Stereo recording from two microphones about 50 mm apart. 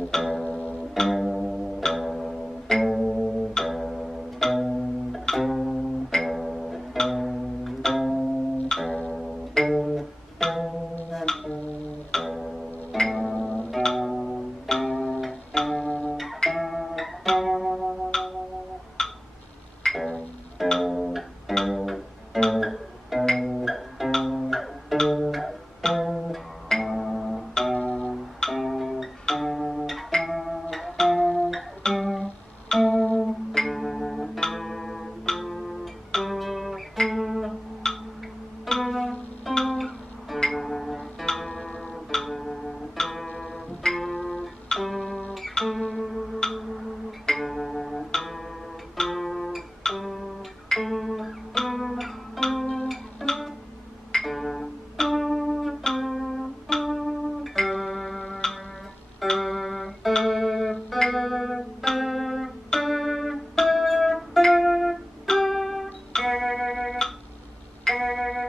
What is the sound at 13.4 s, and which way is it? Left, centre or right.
Music, left.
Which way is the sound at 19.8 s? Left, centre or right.
Centre.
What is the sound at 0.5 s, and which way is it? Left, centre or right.
Music, left.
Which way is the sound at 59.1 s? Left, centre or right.
Centre.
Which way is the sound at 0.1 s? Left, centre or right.
Centre.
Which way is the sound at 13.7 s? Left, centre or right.
Centre.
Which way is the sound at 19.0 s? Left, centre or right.
Centre.